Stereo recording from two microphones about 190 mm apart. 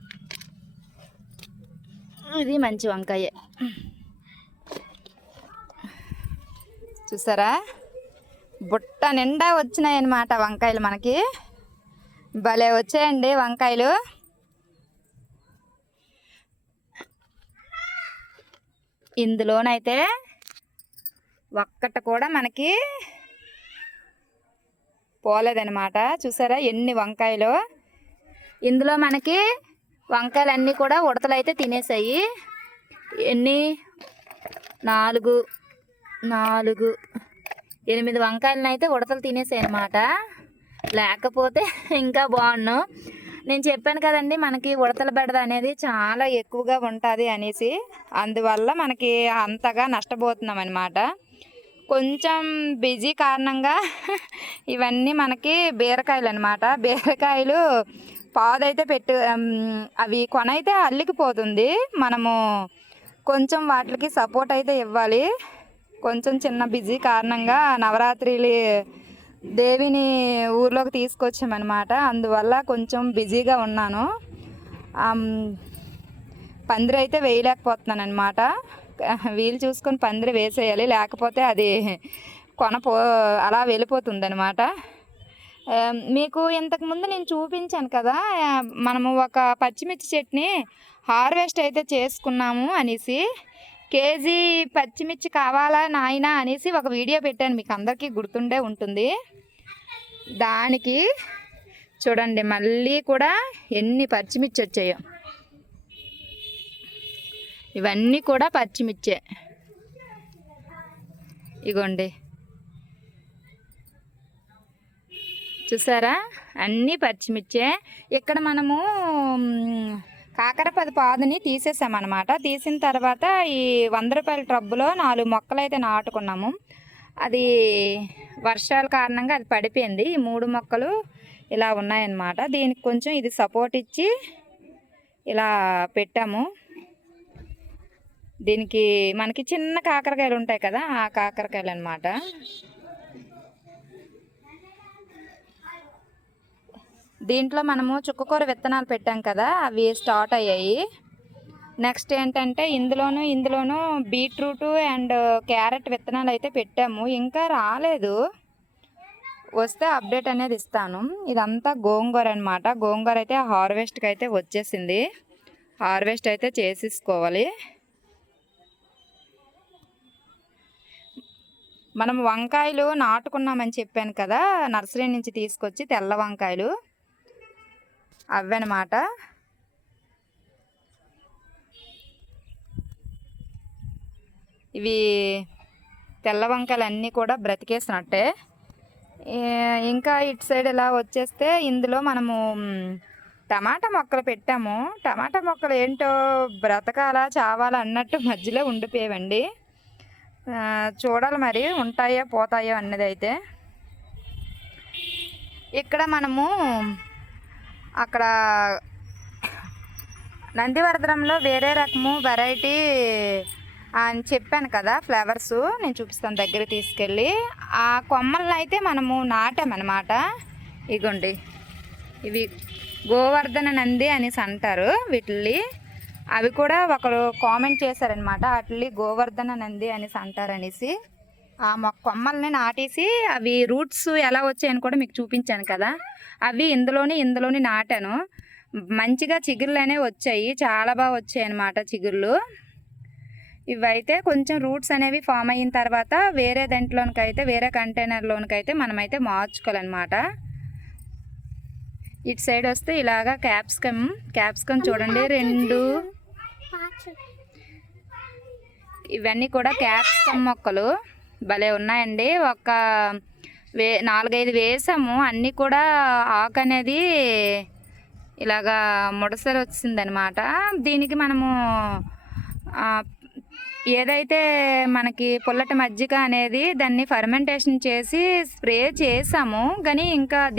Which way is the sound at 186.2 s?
Centre (ahead or behind).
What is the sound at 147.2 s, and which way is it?
A woman's voice, 10° right (ahead or behind).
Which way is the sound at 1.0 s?
40° left (ahead or behind).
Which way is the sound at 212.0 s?
5° right (ahead or behind).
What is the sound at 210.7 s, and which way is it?
Speech, 10° left (ahead or behind).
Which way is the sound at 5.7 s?
Centre (ahead or behind).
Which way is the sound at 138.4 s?
10° right (ahead or behind).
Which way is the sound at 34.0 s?
30° right (ahead or behind).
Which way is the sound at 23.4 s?
40° left (ahead or behind).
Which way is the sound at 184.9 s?
30° left (ahead or behind).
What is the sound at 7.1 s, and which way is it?
A woman's voice, centre (ahead or behind).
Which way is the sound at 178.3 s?
Centre (ahead or behind).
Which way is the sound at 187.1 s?
Centre (ahead or behind).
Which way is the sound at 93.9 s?
5° right (ahead or behind).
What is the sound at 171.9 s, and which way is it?
Speech, centre (ahead or behind).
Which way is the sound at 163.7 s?
5° right (ahead or behind).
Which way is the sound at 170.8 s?
Centre (ahead or behind).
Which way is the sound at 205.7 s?
Centre (ahead or behind).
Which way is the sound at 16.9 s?
5° right (ahead or behind).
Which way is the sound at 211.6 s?
10° left (ahead or behind).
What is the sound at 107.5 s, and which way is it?
A woman's voice, 5° right (ahead or behind).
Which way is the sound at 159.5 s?
10° right (ahead or behind).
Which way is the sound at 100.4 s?
15° right (ahead or behind).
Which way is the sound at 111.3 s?
5° right (ahead or behind).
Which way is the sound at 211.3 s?
10° right (ahead or behind).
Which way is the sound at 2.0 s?
10° left (ahead or behind).